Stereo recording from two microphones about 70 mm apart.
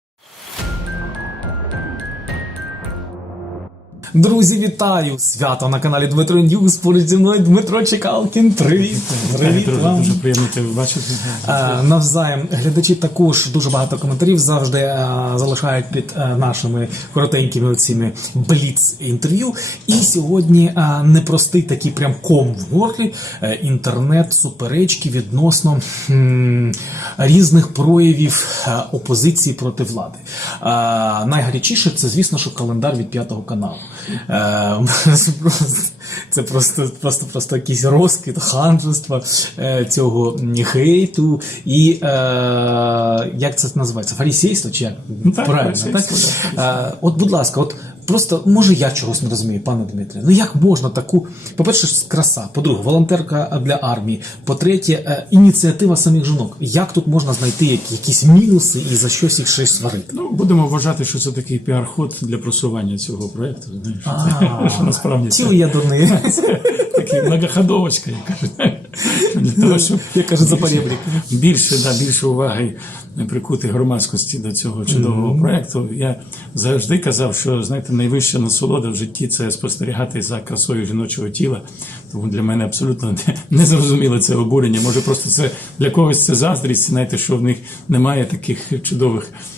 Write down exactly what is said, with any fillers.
Друзі, вітаю! Свято на каналі Дмитро Ньюс. Поруч зі мною Дмитро Чекалкін. Привіт! Привіт дуже, вам! Дуже приємно тебе бачити. А, навзаєм. Глядачі також дуже багато коментарів завжди а, залишають під а, нашими коротенькими цими бліц-інтерв'ю. І сьогодні а, непростий такий прям ком в горлі, а, інтернет-суперечки відносно м, різних проявів а, опозиції проти влади. А, найгарячіше це, звісно, що календар від п'ятого каналу. Це просто, просто, просто якийсь розквіт ханжества цього хейту і, е, як це називається, фарисейство чи як? Ну, так, правильно, так? Е, от, будь ласка, от просто, може я чогось не розумію, пане Дмитре, ну як можна таку, по-перше, краса, по-друге, волонтерка для армії, по-третє, ініціатива самих жінок. Як тут можна знайти якісь мінуси і за щось їх щось сварити? Ну, будемо вважати, що це такий піар-ход для просування цього проєкту. Цілий я дурний. Такий многоходовочка, як кажуть. Для того, щоб, як кажуть, за поребрик. Більше, да, більше уваги прикути громадськості до цього чудового mm-hmm. проєкту. Я завжди казав, що, знаєте, найвища насолода в житті – це спостерігати за красою жіночого тіла. Тому для мене абсолютно незрозуміле це обурення. Може, просто це для когось це заздрість, знаєте, що в них немає таких чудових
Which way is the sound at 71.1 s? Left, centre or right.
Left.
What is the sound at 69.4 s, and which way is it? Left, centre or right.
Speech, left.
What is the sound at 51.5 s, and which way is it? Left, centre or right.
Speech, right.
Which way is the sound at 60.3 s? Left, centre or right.
Left.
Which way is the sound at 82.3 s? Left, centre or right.
Left.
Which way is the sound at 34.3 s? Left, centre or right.
Right.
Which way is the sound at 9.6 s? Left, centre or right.
Centre.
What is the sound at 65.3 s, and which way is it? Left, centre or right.
Speech, right.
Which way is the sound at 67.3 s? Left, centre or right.
Left.